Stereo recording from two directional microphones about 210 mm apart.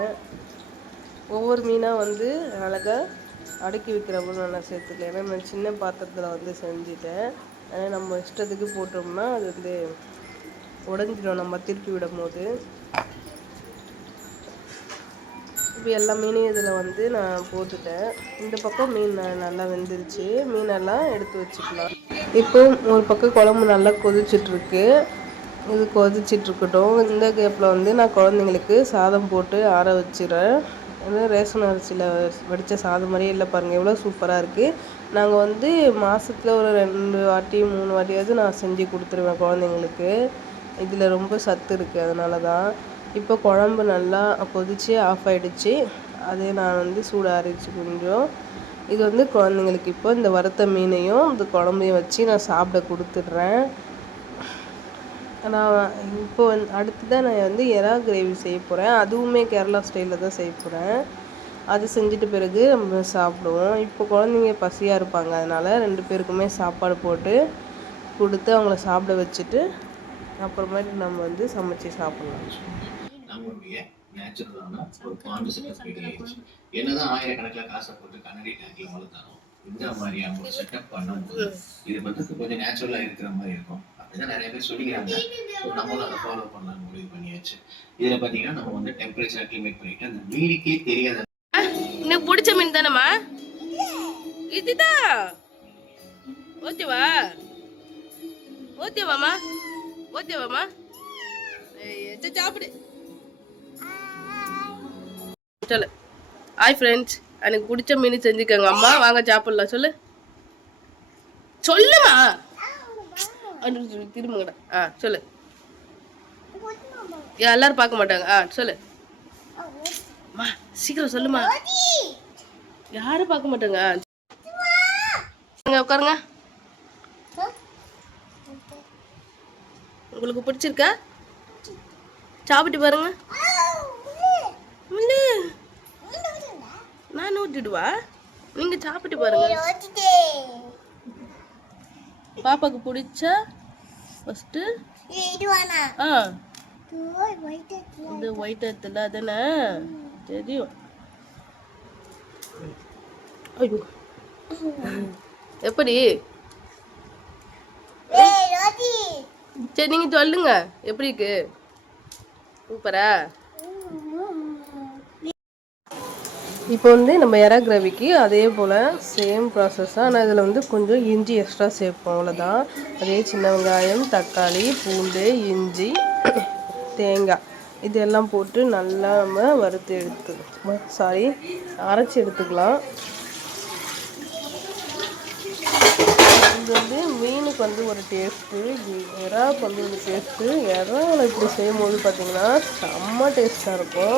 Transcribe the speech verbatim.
ஒவ்வொரு மீனாக வந்து அழகாக அடுக்கி வைக்கிறப்போ நல்லா சேர்த்துக்கலாம். ஏன்னா நான் சின்ன பாத்திரத்தில் வந்து செஞ்சுட்டேன். ஆனால் நம்ம இஷ்டத்துக்கு போட்டோம்னா அது வந்து உடஞ்சிடும் நம்ம திருப்பி விடும் போது. இப்போ எல்லா மீனையும் இதில் வந்து நான் போட்டுட்டேன். இந்த பக்கம் மீன் நல்லா வெந்துருச்சு. மீனெல்லாம் எடுத்து வச்சுக்கலாம். இப்போ ஒரு பக்கம் குழம்பு நல்லா கொதிச்சிட்ருக்கு. இது கொதிச்சிட்ருக்கட்டும். இந்த கேப்பில் வந்து நான் குழந்தைங்களுக்கு சாதம் போட்டு ஆற வச்சிடறேன். வந்து ரேஷன் அரிசியில் வடித்த சாதம் மாதிரியே இல்லை பாருங்கள், எவ்வளோ சூப்பராக இருக்குது. நாங்கள் வந்து மாதத்தில் ஒரு ரெண்டு வாட்டி மூணு வாட்டியாவது நான் செஞ்சு கொடுத்துருவேன் குழந்தைங்களுக்கு. இதில் ரொம்ப சத்து இருக்குது, அதனால தான். இப்போ குழம்பு நல்லா கொதித்து ஆஃப் ஆகிடுச்சு. அதே நான் வந்து சூடு ஆறிடுச்சு கொஞ்சம். இது வந்து குழந்தைங்களுக்கு இப்போ இந்த வறுத்த மீனையும் இந்த குழம்பையும் வச்சு நான் சாப்பிட கொடுத்துட்றேன். நான் இப்போ வந்து அடுத்து தான் நான் வந்து எறா கிரேவி செய்ய போகிறேன். அதுவுமே கேரளா ஸ்டைலில் தான் செய்ய போகிறேன். அது செஞ்சுட்டு பிறகு நம்ம சாப்பிடுவோம். இப்போ குழந்தைங்க பசியாக இருப்பாங்க, அதனால் ரெண்டு பேருக்குமே சாப்பாடு போட்டு கொடுத்து அவங்கள சாப்பிட வச்சுட்டு அப்புறமேட்டு நம்ம வந்து சமைச்சு சாப்பிடலாம். என்னதான் ஆயிரக்கணக்கில் காசை போட்டு கண்ணாடி டேங்க்ல வளர்த்தாலும் இந்த மாதிரியான ஒரு செட்டப் பண்ணும்போது இது வந்து கொஞ்சம் நேச்சுரலா இருக்கிற மாதிரி இருக்கும். அப்படிதான் நிறைய பேர் சொல்லிக்கிறாங்க. நம்மளும் அதை ஃபாலோ பண்ணலாம்னு முடிவு பண்ணியாச்சு. இதுல பாத்தீங்கன்னா நம்ம வந்து டெம்பரேச்சர் அக்ளிமேட் பண்ணிட்டு அந்த மீனுக்கே தெரியாத. எனக்கு பிடிச்ச மீன் தானம்மா இதுதான். ஓகேவா ஓகேவாம்மா ஓகேவாம்மா சாப்பிடு. சொல்லு ஹாய் ஃப்ரெண்ட்ஸ், எனக்கு பிடிச்ச மீன் செஞ்சுக்கோங்க அம்மா, வாங்க சாப்பிடலாம். சொல்லு சொல்லுமா அப்படின்னு சொல்லி திரும்புங்கடா. ஆ சொல்லு. எல்லாரும் பார்க்க மாட்டாங்க. ஆ சொல்லு மா, சீக்கிரம் சொல்லுமா. யாரும் பார்க்க மாட்டாங்க. உட்காருங்க. உங்களுக்கு பிடிச்சிருக்கா? சாப்பிட்டு பாருங்க. நான் ஊட்டிடுவா, நீங்க சாப்பிட்டு பாருங்க. பாப்பாக்கு பிடிச்சா ஃபர்ஸ்ட் ஆ இந்த ஒயிட் எத்துல அதானே தெரியும். ஐயோ எப்படி? சரி நீங்க சொல்லுங்க எப்படி இருக்கு? சூப்பரா. இப்போ வந்து நம்ம எறா கிரேவிக்கு அதே போல் சேம் ப்ராசஸ் தான். ஆனால் இதில் வந்து கொஞ்சம் இஞ்சி எக்ஸ்ட்ரா சேர்ப்போம், அவ்வளோதான். அதே சின்ன வெங்காயம், தக்காளி, பூண்டு, இஞ்சி, தேங்காய் இதெல்லாம் போட்டு நல்லா நம்ம வறுத்து எடுத்து சாரி அரைச்சி எடுத்துக்கலாம். இது வந்து மீனுக்கு வந்து ஒரு டேஸ்ட்டு, எறாவுக்கு வந்து ஒரு டேஸ்ட்டு. எறாவில் இப்படி செய்யும் போது பார்த்திங்கன்னா செம்ம டேஸ்ட்டாக இருக்கும்.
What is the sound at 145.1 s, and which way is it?
A child's voice, 35° left (ahead or behind).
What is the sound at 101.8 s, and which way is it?
Speech, 10° left (ahead or behind).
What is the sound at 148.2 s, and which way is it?
Speech, 5° right (ahead or behind).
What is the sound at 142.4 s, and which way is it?
Speech, 5° right (ahead or behind).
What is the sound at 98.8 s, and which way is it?
Speech, 5° right (ahead or behind).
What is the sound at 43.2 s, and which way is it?
Speech, 15° right (ahead or behind).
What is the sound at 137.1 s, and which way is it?
Speech, 5° left (ahead or behind).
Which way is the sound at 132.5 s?
5° left (ahead or behind).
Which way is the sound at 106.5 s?
Centre (ahead or behind).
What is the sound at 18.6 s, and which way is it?
Speech, 20° right (ahead or behind).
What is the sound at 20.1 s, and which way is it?
Speech, 15° right (ahead or behind).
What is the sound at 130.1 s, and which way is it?
Speech, centre (ahead or behind).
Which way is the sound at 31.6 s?
10° right (ahead or behind).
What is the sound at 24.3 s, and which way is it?
Speech, 20° right (ahead or behind).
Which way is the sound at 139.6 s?
15° left (ahead or behind).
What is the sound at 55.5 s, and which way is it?
Speech, 20° right (ahead or behind).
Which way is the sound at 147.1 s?
35° left (ahead or behind).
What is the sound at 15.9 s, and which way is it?
Speech, 15° right (ahead or behind).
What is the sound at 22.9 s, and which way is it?
Speech, 25° right (ahead or behind).